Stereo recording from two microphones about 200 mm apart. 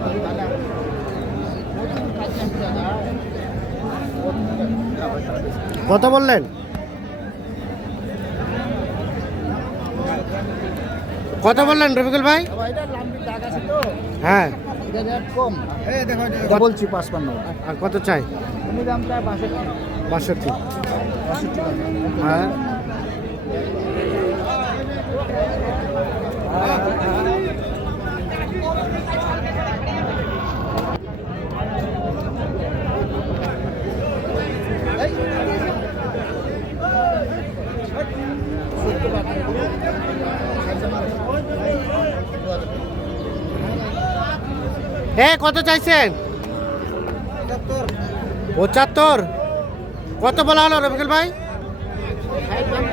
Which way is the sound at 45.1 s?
Centre (ahead or behind).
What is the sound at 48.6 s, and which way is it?
Speech, centre (ahead or behind).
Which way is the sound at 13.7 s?
5° left (ahead or behind).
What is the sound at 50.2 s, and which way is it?
Speech, centre (ahead or behind).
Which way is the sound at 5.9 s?
20° right (ahead or behind).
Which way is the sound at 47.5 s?
20° right (ahead or behind).